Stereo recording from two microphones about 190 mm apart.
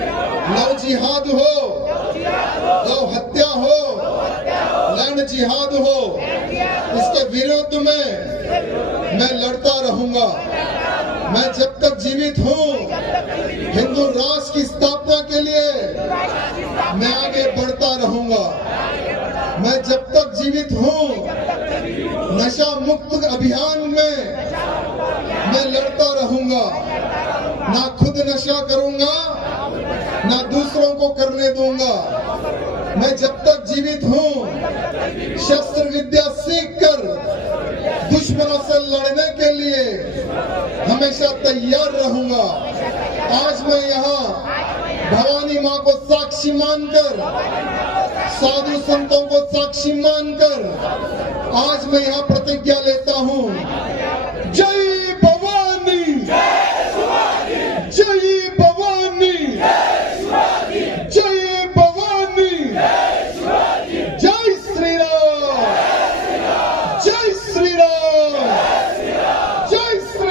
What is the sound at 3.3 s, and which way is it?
Music, 40° right (ahead or behind).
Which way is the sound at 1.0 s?
35° right (ahead or behind).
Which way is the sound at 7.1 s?
35° right (ahead or behind).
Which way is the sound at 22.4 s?
40° right (ahead or behind).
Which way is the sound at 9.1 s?
35° right (ahead or behind).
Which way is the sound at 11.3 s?
35° right (ahead or behind).